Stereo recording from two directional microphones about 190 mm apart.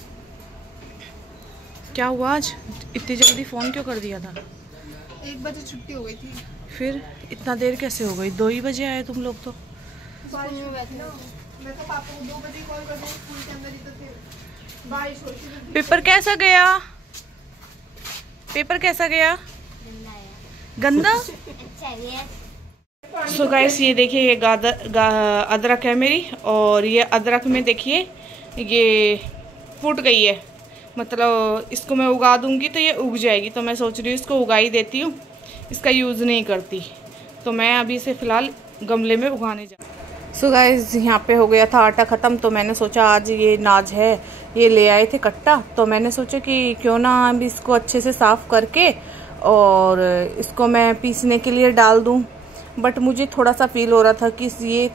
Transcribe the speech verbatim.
क्या हुआ आज? इतनी जल्दी फ़ोन क्यों कर दिया था? एक बजे छुट्टी हो गई थी। फिर इतना देर कैसे हो गई? दो ही बजे आए तुम लोग तो। बारिश में बैठे ना, मैं तो पापा को दो बजे कॉल कर रही, स्कूल के अंदर ही तो थे, बारिश होती थी। पेपर कैसा गया? पेपर कैसा गया? गंदा? अच्छा गया। सो गाइस ये देखिए ये गादर गा, अदरक है मेरी, और ये अदरक में देखिए ये फूट गई है, मतलब इसको मैं उगा दूंगी तो ये उग जाएगी, तो मैं सोच रही हूँ इसको उगा ही देती हूँ, इसका यूज़ नहीं करती, तो मैं अभी इसे फ़िलहाल गमले में उगाने जा। सो गाइस यहाँ पे हो गया था आटा ख़त्म, तो मैंने सोचा आज ये नाज है ये ले आए थे कट्टा, तो मैंने सोचा कि क्यों ना अभी इसको अच्छे से साफ़ करके और इसको मैं पीसने के लिए डाल दूँ, बट मुझे थोड़ा सा फील हो रहा था कि ये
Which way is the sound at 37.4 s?
5° left (ahead or behind).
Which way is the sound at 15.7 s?
Centre (ahead or behind).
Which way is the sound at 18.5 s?
Centre (ahead or behind).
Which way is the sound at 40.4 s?
15° right (ahead or behind).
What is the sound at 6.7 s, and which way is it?
Speech, centre (ahead or behind).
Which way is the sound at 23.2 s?
5° left (ahead or behind).